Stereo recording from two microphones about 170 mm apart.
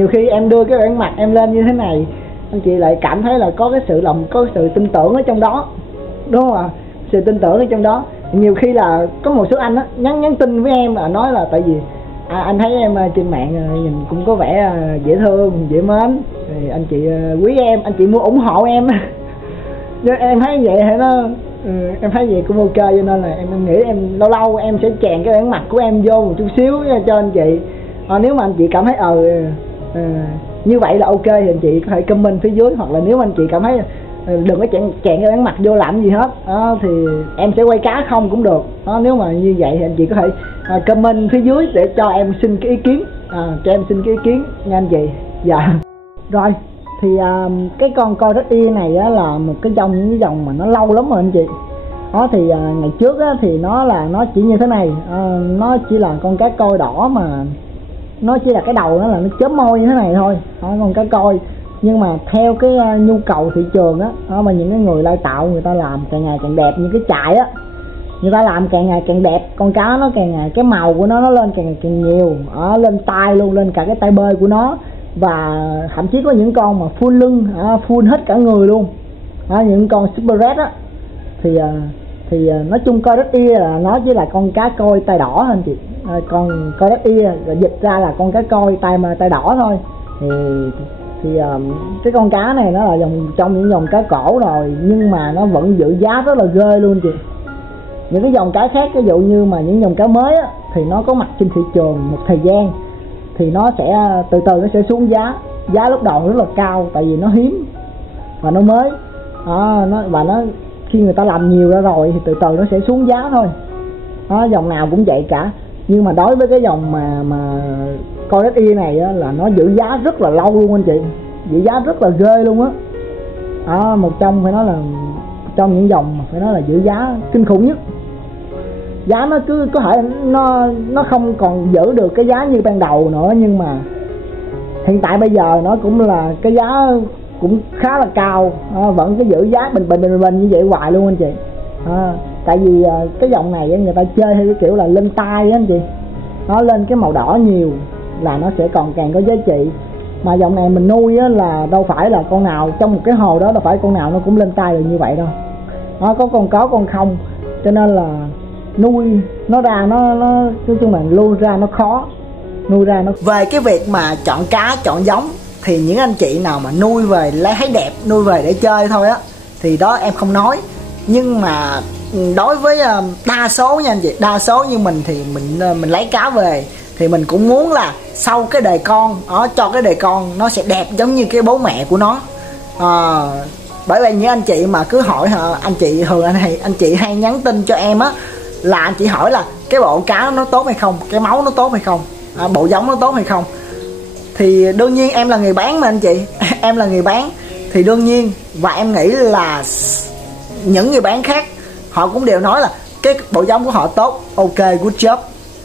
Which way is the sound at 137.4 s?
15° right (ahead or behind).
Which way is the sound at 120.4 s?
Centre (ahead or behind).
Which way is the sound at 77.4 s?
25° right (ahead or behind).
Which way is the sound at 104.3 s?
Centre (ahead or behind).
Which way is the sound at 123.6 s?
20° right (ahead or behind).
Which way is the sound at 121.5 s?
25° right (ahead or behind).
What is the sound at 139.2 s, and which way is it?
A woman's voice, centre (ahead or behind).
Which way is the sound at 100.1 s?
20° right (ahead or behind).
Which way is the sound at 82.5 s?
20° right (ahead or behind).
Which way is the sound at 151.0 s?
20° right (ahead or behind).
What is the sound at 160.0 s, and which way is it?
Speech, 15° right (ahead or behind).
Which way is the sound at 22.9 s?
Centre (ahead or behind).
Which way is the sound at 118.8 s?
15° right (ahead or behind).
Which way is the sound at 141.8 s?
20° right (ahead or behind).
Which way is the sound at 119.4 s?
Centre (ahead or behind).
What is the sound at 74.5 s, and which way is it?
A woman's voice, 20° right (ahead or behind).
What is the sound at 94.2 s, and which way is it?
Speech, centre (ahead or behind).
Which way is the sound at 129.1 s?
20° right (ahead or behind).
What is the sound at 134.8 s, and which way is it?
Speech, 20° right (ahead or behind).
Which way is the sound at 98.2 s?
25° right (ahead or behind).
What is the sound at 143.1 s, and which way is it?
A woman's voice, 20° right (ahead or behind).